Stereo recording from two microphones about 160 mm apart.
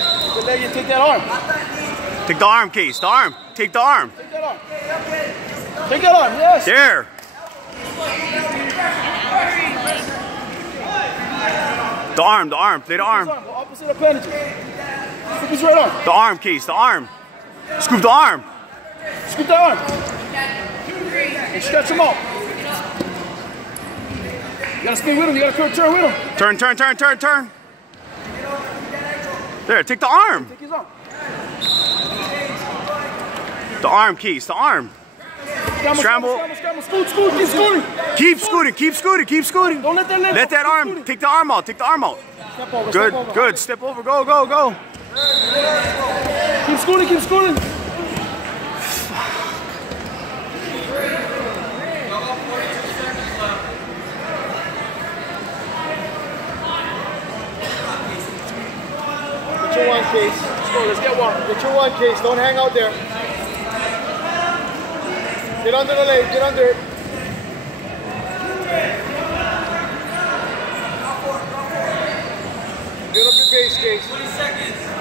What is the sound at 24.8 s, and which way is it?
Speech, 65° left (ahead or behind).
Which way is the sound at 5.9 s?
50° left (ahead or behind).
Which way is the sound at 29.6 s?
5° left (ahead or behind).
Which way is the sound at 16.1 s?
10° left (ahead or behind).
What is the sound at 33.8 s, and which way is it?
Speech, 5° left (ahead or behind).